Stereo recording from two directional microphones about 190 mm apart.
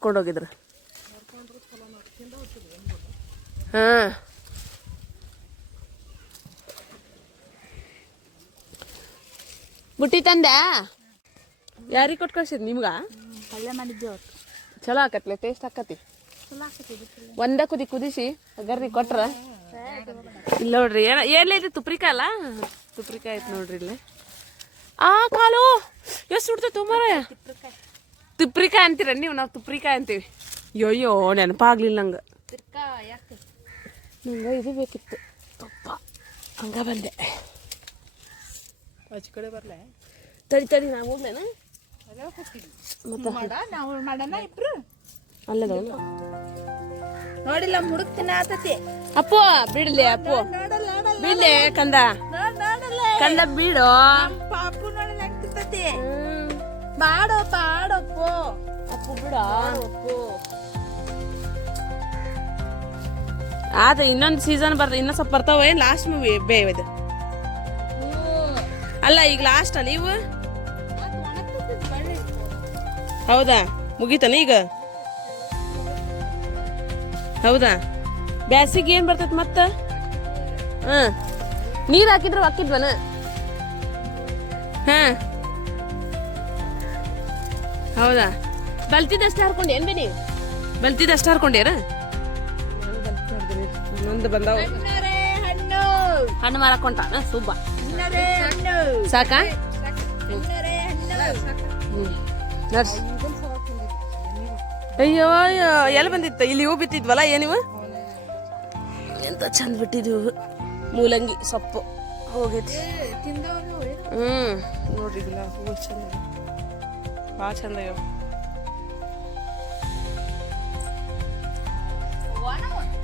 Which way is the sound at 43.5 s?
50° right (ahead or behind).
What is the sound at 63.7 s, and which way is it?
A woman's voice, 20° left (ahead or behind).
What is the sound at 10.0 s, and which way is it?
Speech, 25° left (ahead or behind).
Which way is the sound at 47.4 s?
60° right (ahead or behind).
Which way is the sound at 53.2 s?
15° left (ahead or behind).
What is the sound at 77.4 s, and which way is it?
Speech, 45° left (ahead or behind).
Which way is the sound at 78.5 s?
25° left (ahead or behind).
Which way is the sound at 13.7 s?
10° right (ahead or behind).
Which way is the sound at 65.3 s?
30° left (ahead or behind).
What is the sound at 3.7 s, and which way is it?
Speech, 10° left (ahead or behind).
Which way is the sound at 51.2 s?
30° left (ahead or behind).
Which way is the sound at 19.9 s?
25° left (ahead or behind).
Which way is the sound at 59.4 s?
25° left (ahead or behind).